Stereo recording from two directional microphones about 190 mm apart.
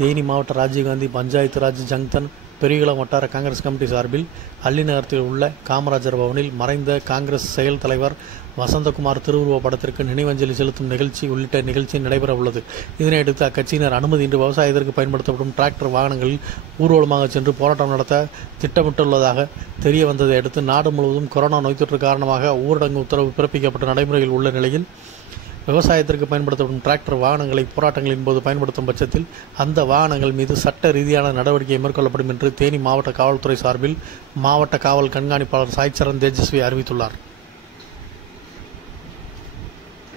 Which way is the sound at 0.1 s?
40° right (ahead or behind).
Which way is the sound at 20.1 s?
45° right (ahead or behind).